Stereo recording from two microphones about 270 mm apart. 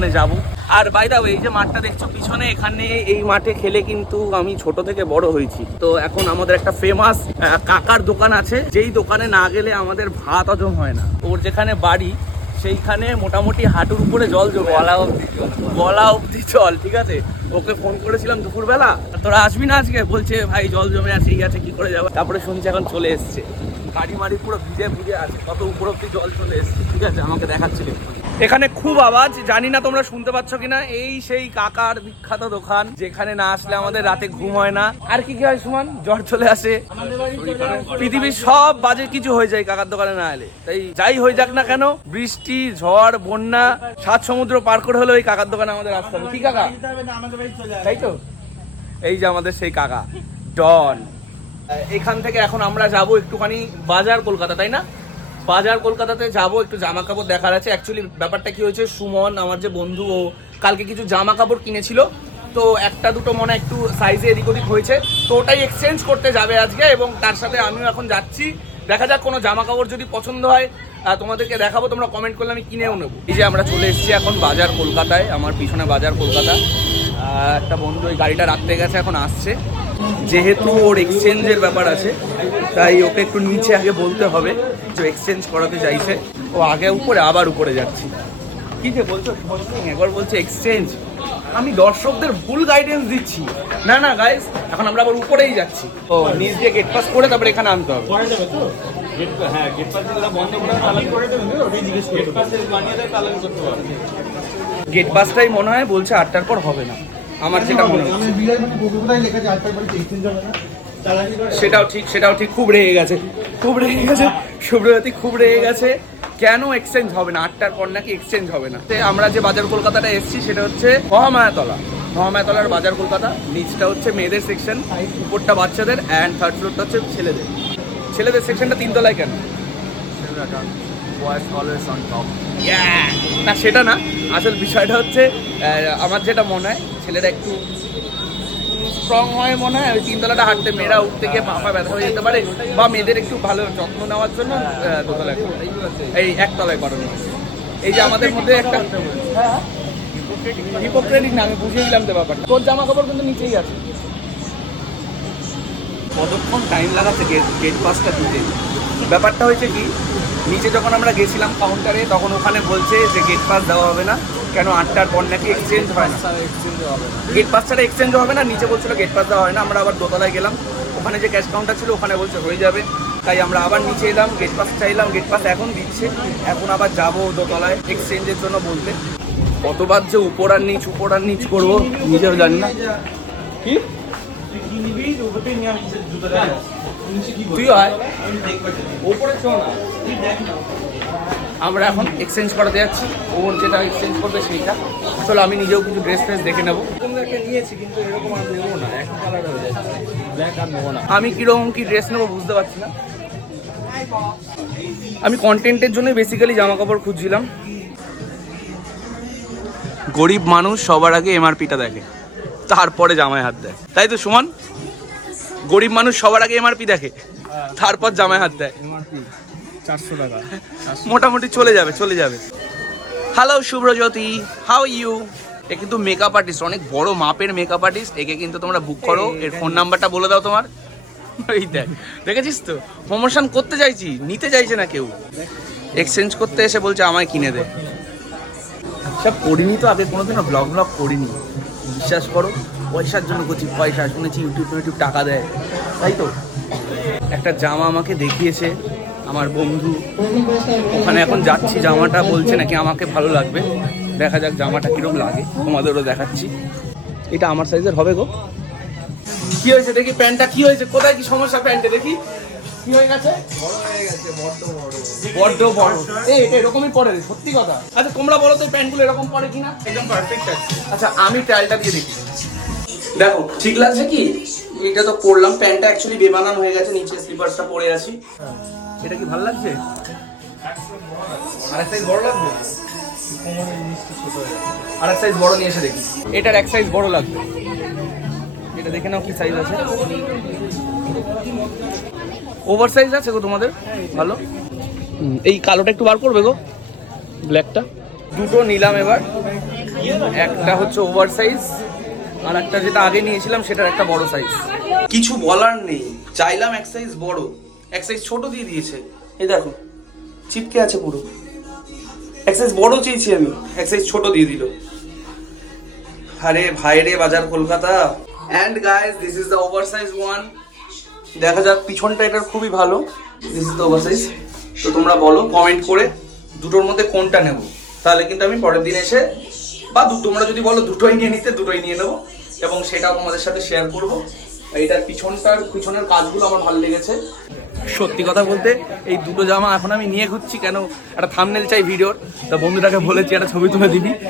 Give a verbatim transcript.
যাবো। আর by the way, এই যে মাঠটা দেখছো পিছনে, এখানে এই মাঠে খেলে কিন্তু আমি ছোট থেকে বড় হয়েছি। তো এখন আমাদের একটা ফেমাস কাকার দোকান আছে, যেই দোকানে না গেলে আমাদের ভাত হজম হয় না। ওর যেখানে বাড়ি সেইখানে মোটামুটি হাঁটুর উপরে জল জমে, গলা অব্দি জল, গলা অব্দি জল। ঠিক আছে, ওকে ফোন করেছিলাম দুপুরবেলা, তোরা আসবি না আজকে? বলছে ভাই জল জমে আছে, এই আছে, কি করে যাবো? তারপরে শুনছি এখন চলে এসছে, গাড়ি মাড়ি পুরো ভিজে ভিজে আছে, কত উপর অব্দি জল চলে এসছে। ঠিক আছে, আমাকে দেখাচ্ছিল। এখানে খুব আওয়াজ, জানি না তোমরা শুনতে পাচ্ছ কিনা। এই সেই কাকার বিখ্যাত দোকান, যেখানে না আসলে আমাদের রাতে ঘুম হয় না। আর কি কি হয় সুমান? জ্বর চলে আসে, পৃথিবীর সব বাজে কিছু হয়ে যায় কাকার দোকানে না এলে। তাই যাই হয়ে যাক না কেন, বৃষ্টি, ঝড়, বন্যা, সাত সমুদ্র পার করে হলে ওই কাকার দোকানে আমাদের আসতে হবে। কি কাকা? তাই তো, এই যে আমাদের সেই কাকা ডন। এখান থেকে এখন আমরা যাব একটুখানি বাজার কলকাতা, তাই না? বাজার কলকাতাতে যাবো, একটু জামা কাপড় দেখার আছে। অ্যাকচুয়ালি ব্যাপারটা কি হয়েছে, সুমন আমার যে বন্ধু, ও কালকে কিছু জামা কাপড় কিনেছিল, তো একটা দুটো মনে একটু সাইজে এদিক ওদিক হয়েছে, তো ওটাই এক্সচেঞ্জ করতে যাবে আজকে, এবং তার সাথে আমিও এখন যাচ্ছি। দেখা যাক, কোনো জামা কাপড় যদি পছন্দ হয় তোমাদেরকে দেখাবো, তোমরা কমেন্ট করলে আমি কিনেও নেবো। এই যে আমরা চলে এসেছি এখন বাজার কলকাতায়, আমার পিছনে বাজার কলকাতা। একটা বন্ধু ওই গাড়িটা রাখতে গেছে, এখন আসছে। যেহেতু ওর এক্সচেঞ্জের ব্যাপার আছে, তাই ওকে একটু নিচে আগে বলতে হবে যে এক্সচেঞ্জ করাতে চাইছে। ও আগে উপরে, আবার উপরে যাচ্ছি। কি যে বলছো, একবার বলছে এক্সচেঞ্জ, আমি দর্শকদের ভুল গাইডেন্স দিচ্ছি। না না গাইস, এখন আমরা আবার উপরেই যাচ্ছি। ও নিচ দিয়ে গেট পাস করে তারপরে এখানে আনতে হবে। হ্যাঁ, গেট পাস বন্ধ করে গেট পাসটাই মনে হয় বলছে আটটার পর হবে না, আমার যেটা মনে হচ্ছে। সেটাও ঠিক, সেটাও ঠিক। খুব রেগে গেছে, খুব রেগে গেছে শুভ্রজ্যোতি, খুব রেগে গেছে। কেন এক্সচেঞ্জ হবে না? আটটার পর নাকি এক্সচেঞ্জ হবে না। আমরা যে বাজার কলকাতাটা এসেছি সেটা হচ্ছে মহামায়াতলা। মহামায়াতলার বাজার কলকাতা। নিচটা হচ্ছে মেয়েদের সেকশন, উপরটা বাচ্চাদের, অ্যান্ড থার্ড ফ্লোরটা হচ্ছে ছেলেদের। ছেলেদের সেকশনটা তিনতলায় কেন? না সেটা না, আসল বিষয়টা হচ্ছে আমার যেটা মনে হয় ছেলেরা একটু স্ট্রং হয় মনে হয়, ওই তিনতলাটা হাঁটতে, মেয়েরা উঠতে গিয়ে পা পা ব্যথা হয়ে যেতে পারে, বা মেয়েদের একটু ভালো যত্ন নেওয়ার জন্য দোতলায়, এই একতলায় করানো হয়েছে। এই যে আমাদের মধ্যে একটা হিপোক্রেটিক না, আমি বুঝিয়ে দিলাম তো ব্যাপারটা। তোর জামা কাপড় কিন্তু নিচেই আছে। কতক্ষণ টাইম লাগাচ্ছে গেট গেট পাসটা দিতে? ব্যাপারটা হয়েছে কি, নিচে যখন আমরা গেছিলাম কাউন্টারে, তখন ওখানে বলছে যে গেট পাস দেওয়া হবে না, কেন আটটার পর নাকি এক্সচেঞ্জ হয় না, গেট পাস ছাড়া এক্সচেঞ্জ হবে না। নিচে বলছিল গেট পাস দেওয়া হয় না। আমরা আবার দোতলায় গেলাম, ওখানে যে ক্যাশ কাউন্টার ছিল ওখানে বলছে হয়ে যাবে, তাই আমরা আবার নিচে এলাম, গেট পাস চাইলাম, গেট পাস এখন দিচ্ছে। এখন আবার যাবো দোতলায় এক্সচেঞ্জের জন্য বলতে। কতবার যে উপর আর নিচ উপর আর নিচ করবো নিজেও জানি না। কি তুই কি নিবি ওপরে নিয়ে আসিস জুতোটা নিচে কি বল তুই হয় আমি দেখব ওপরে চ না তুই দেখ না আমরা এখন এক্সচেঞ্জ করাতে যাচ্ছি ও যেটা এক্সচেঞ্জ করবে সেইটা আসলে আমি নিজেও কিছু ড্রেস ফ্রেস দেখে নেবো একটা নিয়েছি কিন্তু এরকম আর নেবো না এক কালার হয়ে যাচ্ছে ব্ল্যাক আর নেবো না আমি কীরকম কি ড্রেস নেবো বুঝতে পারছি না আমি কন্টেন্টের জন্য বেসিক্যালি জামা কাপড় খুঁজছিলাম গরিব মানুষ সবার আগে এমআরপিটা দেখে তারপরে জামায় হাত দেয় তাই তো সুমন গরিব মানুষ সবার আগে এমআরপি দেখে তারপর জামায় হাত দেয় চারশো টাকা মোটামুটি চলে যাবে চলে যাবে hello Subhrajyoti how U A কিন্তু মেকআপ আর্টিস্ট অনেক বড় মাপের মেকআপ আর্টিস্ট একে কিন্তু তোমরা বুক করো এর ফোন নাম্বারটা বলে দাও তোমার এই দেখ দেখেছিস তো প্রমোশন করতে চাইছি নিতে চাইছে না কেউ এক্সচেঞ্জ করতে এসে বলছে আমায় কিনে দে সব করিনি তো আগে কোনোদিনও ব্লগ ব্লগ করিনি বিশ্বাস করো পয়সার জন্য করছি পয়সা শুনেছি ইউটিউব ইউটিউব টাকা দেয় তাই তো একটা জামা আমাকে দেখিয়েছে আমার বন্ধু ওখানে এখন যাচ্ছি জামাটা বলছে নাকি আমাকে ভালো লাগবে দেখা যাক জামাটা কিরকম লাগে তোমাদেরও দেখাচ্ছি এটা আমার সাইজের হবে গো কি হয়েছে দেখি প্যান্টটা কি হয়েছে কোথায় কি সমস্যা প্যান্টে দেখি কি হয়ে গেছে বড় হয়ে গেছে বড্ড বড় বড্ড বড় এই এটা এরকমই পড়ে সত্যি কথা আচ্ছা তোমরা বলো তো এই প্যান্টগুলো এরকম পড়ে কিনা একদম পারফেক্ট আছে আচ্ছা আমি ট্রায়ালটা দিয়ে দেখি দেখো ঠিক লাগছে কি এটা তো পরলাম প্যান্টটা অ্যাকচুয়ালি বেবানান হয়ে গেছে নিচে স্লিপারসটা পরে আছি এটা কি ভালো লাগছে আরেক সাইজ বড় লাগবে কোমরের নিচটা ছোট হয়ে গেছে আরেক সাইজ বড় নিয়ে এসে দেখি এটার এক সাইজ বড় লাগবে এটা দেখে নাও কি সাইজ আছে ওভার সাইজ আছে গো তোমাদের ভালো এই কালোটা একটু বার করবে গো ব্ল্যাকটা দুটো নিলাম এবার একটা হচ্ছে ওভার সাইজ আর একটা যেটা আগে নিয়েছিলাম সেটার একটা বড় সাইজ কিছু বলার নেই চাইলাম এক সাইজ বড় এক সাইজ ছোট দিয়ে দিয়েছে এই দেখো চিপকে আছে পুরো এক সাইজ বড় চেয়েছি আমি এক সাইজ ছোট দিয়ে দিল আরে ভাইরে বাজার Kolkata and guys this is the oversize one দেখা যাক পিছনটা এটার খুবই ভালো দিস ইজ দ্য ওভারসাইজ তো তোমরা বলো কমেন্ট করে দুটোর মধ্যে কোনটা নেব তাহলে কিন্তু আমি পরের দিন এসে বা তোমরা যদি বলো দুটোই নিয়ে নিতে দুটোই নিয়ে নেবো এবং সেটাও তোমাদের সাথে শেয়ার করবো এইটার পিছনটার পিছনের কাজগুলো আমার ভালো লেগেছে সত্যি কথা বলতে এই দুটো জামা এখন আমি নিয়ে ঘুরছি কেন একটা থাম্বনেল চাই ভিডিওর তা বন্ধুটাকে বলেছি একটা ছবি তুলে দিবি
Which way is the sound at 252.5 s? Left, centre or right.
Centre.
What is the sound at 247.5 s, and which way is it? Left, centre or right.
Speech, centre.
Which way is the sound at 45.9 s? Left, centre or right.
Centre.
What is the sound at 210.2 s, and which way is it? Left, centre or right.
Speech, centre.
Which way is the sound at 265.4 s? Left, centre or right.
Left.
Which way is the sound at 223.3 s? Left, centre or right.
Centre.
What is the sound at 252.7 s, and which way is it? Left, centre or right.
Speech, centre.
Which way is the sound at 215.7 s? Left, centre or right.
Centre.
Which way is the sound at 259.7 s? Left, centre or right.
Centre.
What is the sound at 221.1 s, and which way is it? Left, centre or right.
Speech, centre.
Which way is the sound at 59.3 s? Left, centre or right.
Right.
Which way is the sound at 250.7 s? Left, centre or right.
Centre.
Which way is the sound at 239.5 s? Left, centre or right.
Centre.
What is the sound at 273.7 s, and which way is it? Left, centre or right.
Speech, centre.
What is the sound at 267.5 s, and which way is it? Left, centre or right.
Speech, left.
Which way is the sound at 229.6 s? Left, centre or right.
Centre.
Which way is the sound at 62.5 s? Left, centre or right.
Centre.